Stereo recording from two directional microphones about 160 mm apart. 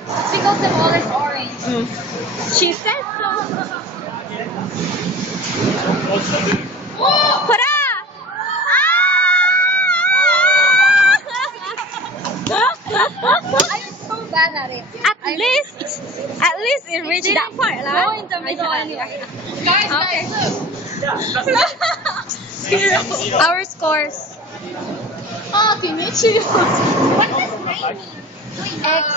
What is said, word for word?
Because the ball is orange. Mm. She said so. Oh! Hurrah! I'm so bad at it. At I least, at least it reached that part. Like. Go in the middle anyway. Guys, okay. guys, look. Our scores. Oh, Dimitri. What does name mean? X.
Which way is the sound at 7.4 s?
15° left (ahead or behind).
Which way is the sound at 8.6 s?
10° left (ahead or behind).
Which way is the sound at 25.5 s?
25° left (ahead or behind).